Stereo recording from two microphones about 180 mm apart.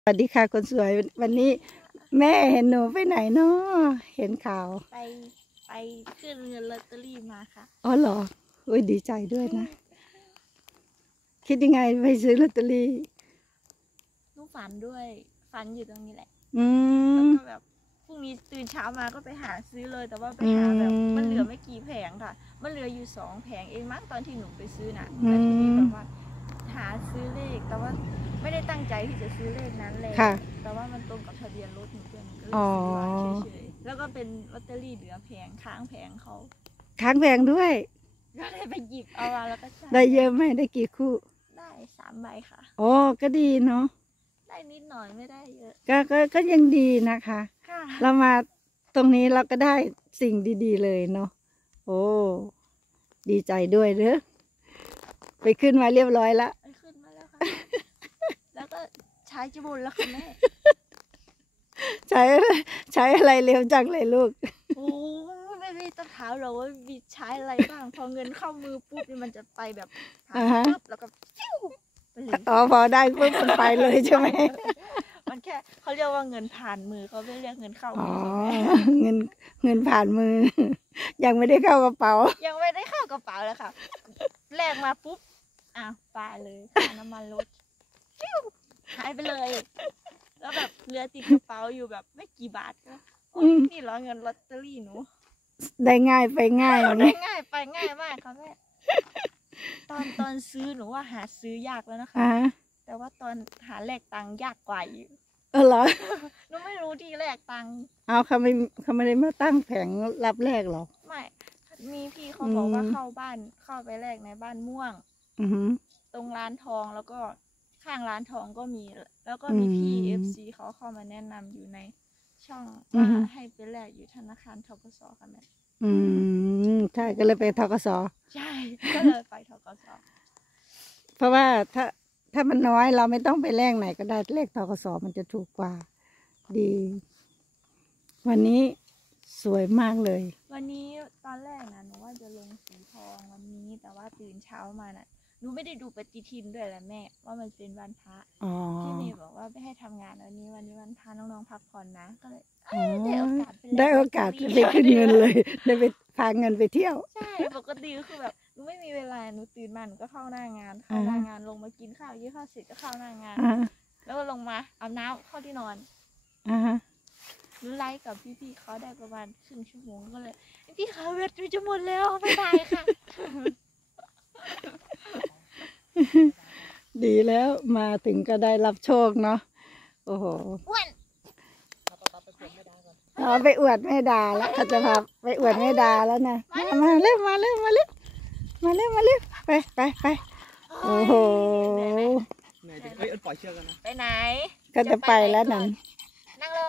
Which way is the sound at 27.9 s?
25° left (ahead or behind).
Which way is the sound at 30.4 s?
55° left (ahead or behind).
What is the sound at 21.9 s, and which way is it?
Speech, centre (ahead or behind).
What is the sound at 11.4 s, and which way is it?
Speech, centre (ahead or behind).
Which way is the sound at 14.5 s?
5° right (ahead or behind).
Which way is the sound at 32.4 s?
5° right (ahead or behind).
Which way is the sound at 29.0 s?
45° left (ahead or behind).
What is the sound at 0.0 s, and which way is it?
Speech, centre (ahead or behind).